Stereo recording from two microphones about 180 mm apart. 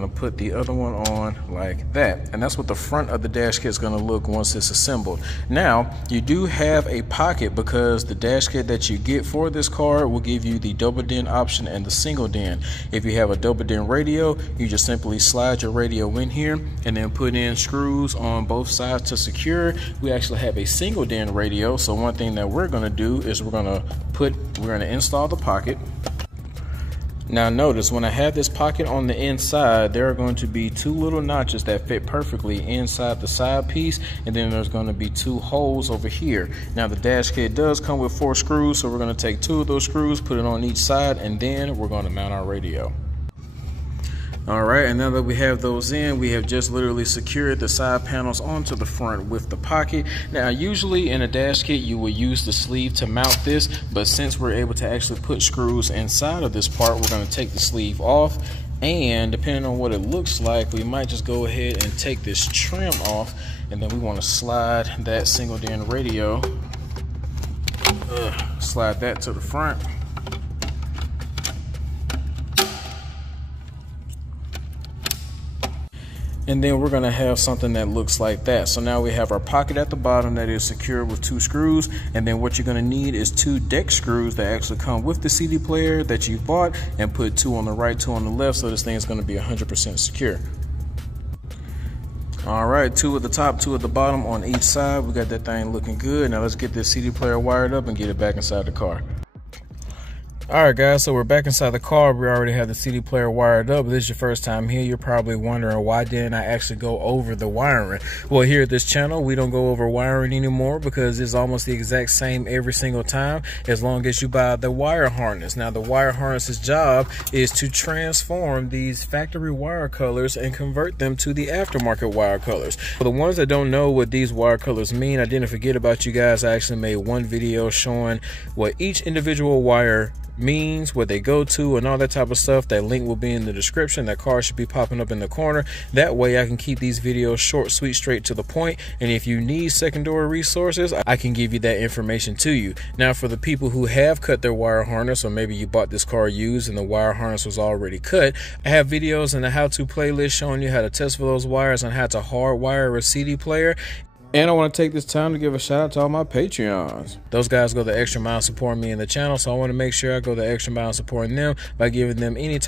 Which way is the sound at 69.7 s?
Centre (ahead or behind).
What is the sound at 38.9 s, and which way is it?
Speech, 10° right (ahead or behind).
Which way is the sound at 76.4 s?
10° left (ahead or behind).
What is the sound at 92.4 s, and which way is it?
Speech, 5° right (ahead or behind).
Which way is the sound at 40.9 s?
10° right (ahead or behind).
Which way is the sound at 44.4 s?
10° right (ahead or behind).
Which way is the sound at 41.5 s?
Centre (ahead or behind).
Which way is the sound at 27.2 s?
Centre (ahead or behind).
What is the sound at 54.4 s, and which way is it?
Speech, 10° left (ahead or behind).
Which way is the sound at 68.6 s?
15° right (ahead or behind).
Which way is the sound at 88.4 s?
5° right (ahead or behind).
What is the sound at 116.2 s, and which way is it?
Speech, centre (ahead or behind).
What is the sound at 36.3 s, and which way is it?
Speech, 5° left (ahead or behind).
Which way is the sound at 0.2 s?
Centre (ahead or behind).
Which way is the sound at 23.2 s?
Centre (ahead or behind).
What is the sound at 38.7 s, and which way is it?
Speech, 15° left (ahead or behind).